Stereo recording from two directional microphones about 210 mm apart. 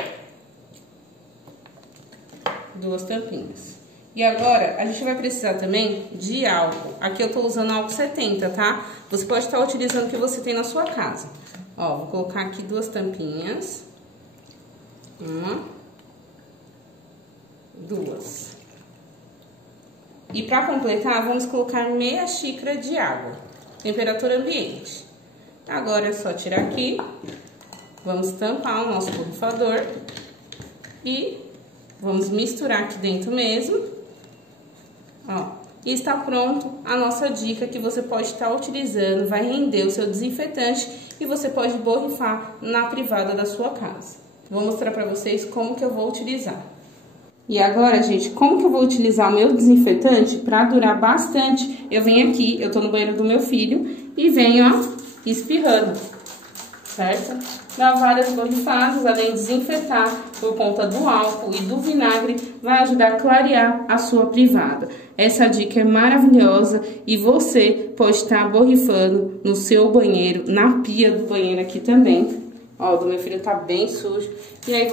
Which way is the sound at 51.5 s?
40° right (ahead or behind).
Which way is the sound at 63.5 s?
50° right (ahead or behind).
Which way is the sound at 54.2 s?
50° right (ahead or behind).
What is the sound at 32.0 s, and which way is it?
A woman's voice, 55° right (ahead or behind).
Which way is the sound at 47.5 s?
15° right (ahead or behind).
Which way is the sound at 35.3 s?
55° right (ahead or behind).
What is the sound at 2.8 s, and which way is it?
A woman's voice, 45° right (ahead or behind).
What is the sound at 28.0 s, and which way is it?
A woman's voice, 50° right (ahead or behind).